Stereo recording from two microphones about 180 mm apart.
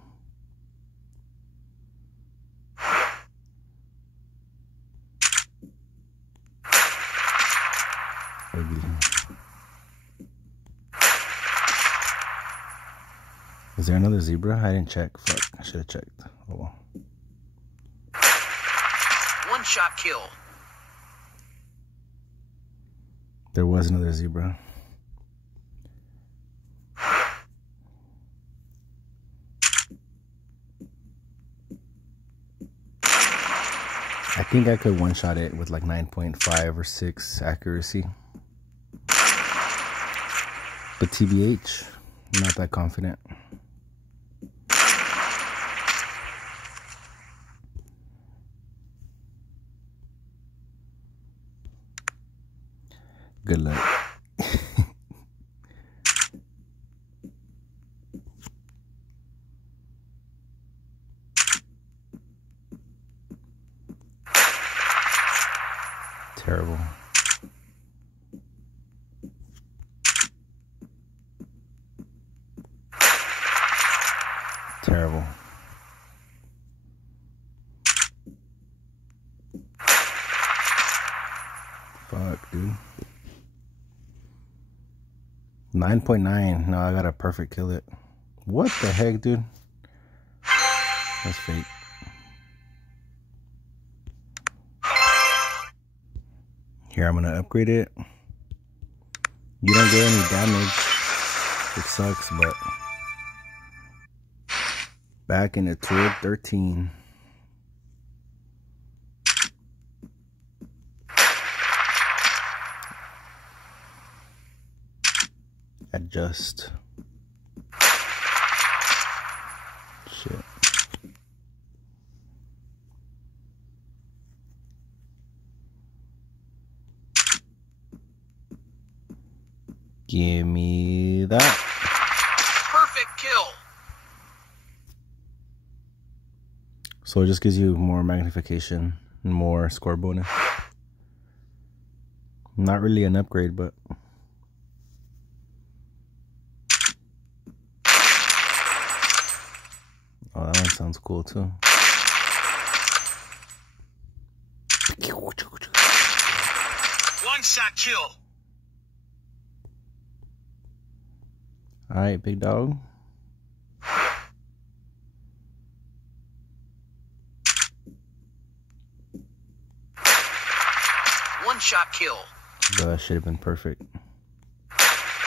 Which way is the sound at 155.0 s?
20° left (ahead or behind).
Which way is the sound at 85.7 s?
20° left (ahead or behind).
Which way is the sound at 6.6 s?
Centre (ahead or behind).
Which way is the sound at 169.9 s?
Centre (ahead or behind).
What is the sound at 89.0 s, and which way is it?
Speech, 20° left (ahead or behind).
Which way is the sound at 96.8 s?
10° left (ahead or behind).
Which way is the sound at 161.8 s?
20° left (ahead or behind).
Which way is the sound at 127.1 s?
Centre (ahead or behind).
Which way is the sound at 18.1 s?
Centre (ahead or behind).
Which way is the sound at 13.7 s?
20° left (ahead or behind).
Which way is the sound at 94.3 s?
Centre (ahead or behind).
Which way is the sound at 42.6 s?
20° left (ahead or behind).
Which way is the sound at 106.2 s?
15° left (ahead or behind).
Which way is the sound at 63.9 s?
Centre (ahead or behind).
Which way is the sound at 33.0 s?
Centre (ahead or behind).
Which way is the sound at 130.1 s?
25° left (ahead or behind).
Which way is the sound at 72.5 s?
Centre (ahead or behind).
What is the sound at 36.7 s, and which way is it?
Speech, 15° left (ahead or behind).